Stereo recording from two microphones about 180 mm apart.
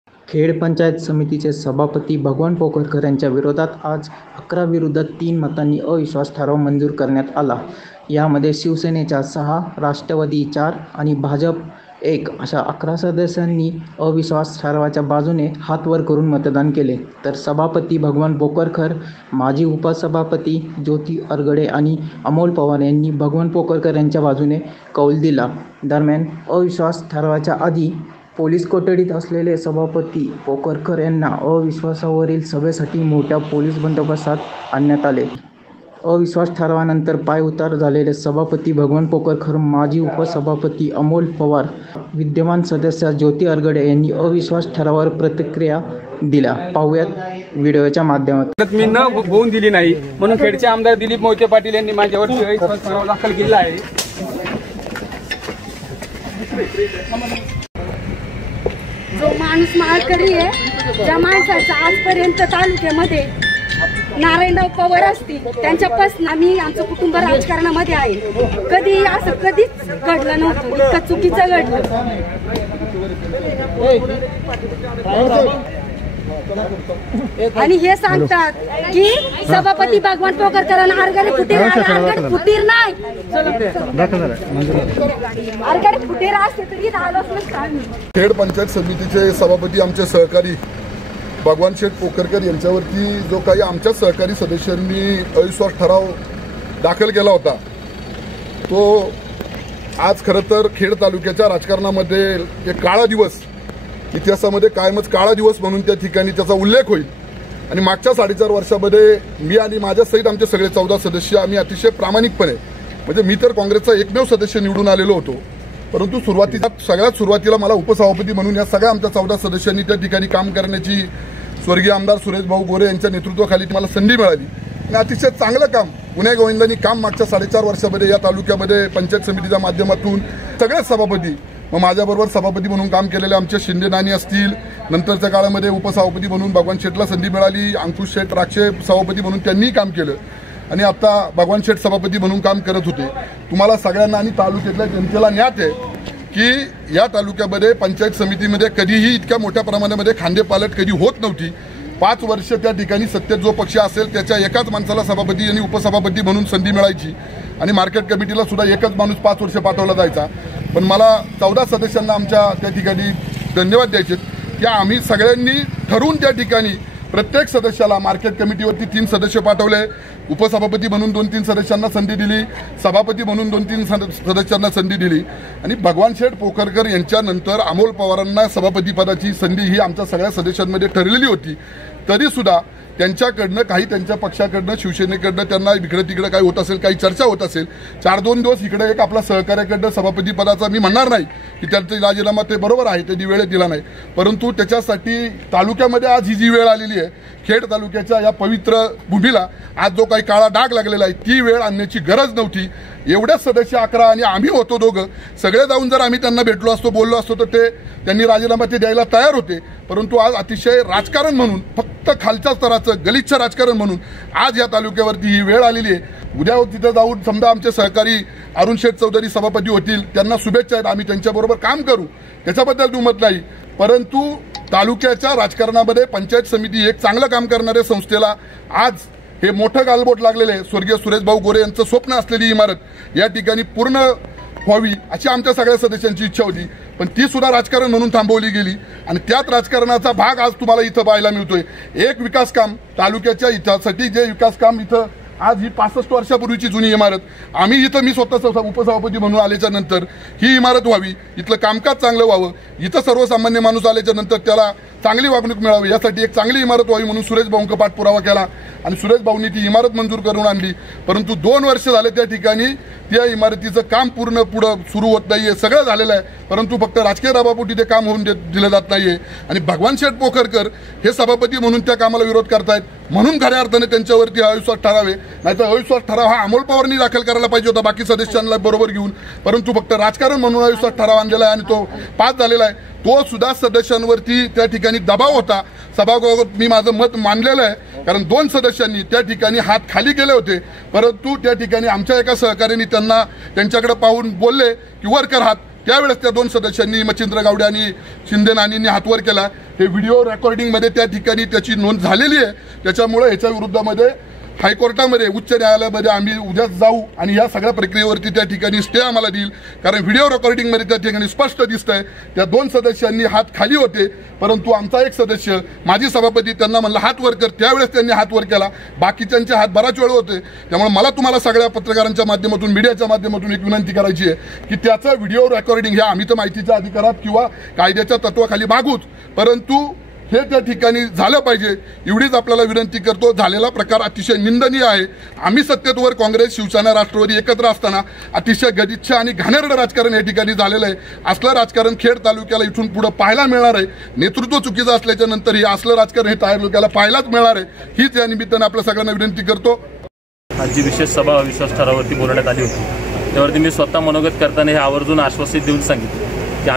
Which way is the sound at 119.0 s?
10° right (ahead or behind).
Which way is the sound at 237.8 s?
5° right (ahead or behind).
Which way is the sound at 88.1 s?
15° right (ahead or behind).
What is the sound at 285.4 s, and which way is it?
A man's voice, 5° right (ahead or behind).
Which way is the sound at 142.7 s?
10° right (ahead or behind).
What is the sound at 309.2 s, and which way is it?
A man's voice, 5° right (ahead or behind).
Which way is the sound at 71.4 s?
Centre (ahead or behind).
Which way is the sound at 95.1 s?
15° right (ahead or behind).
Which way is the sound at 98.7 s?
10° right (ahead or behind).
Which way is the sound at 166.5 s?
10° right (ahead or behind).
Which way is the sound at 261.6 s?
10° right (ahead or behind).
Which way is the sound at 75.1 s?
40° left (ahead or behind).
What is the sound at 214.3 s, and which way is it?
A man's voice, 5° right (ahead or behind).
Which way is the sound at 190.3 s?
5° right (ahead or behind).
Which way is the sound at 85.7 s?
5° right (ahead or behind).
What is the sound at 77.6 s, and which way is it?
Speech, centre (ahead or behind).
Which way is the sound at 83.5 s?
5° left (ahead or behind).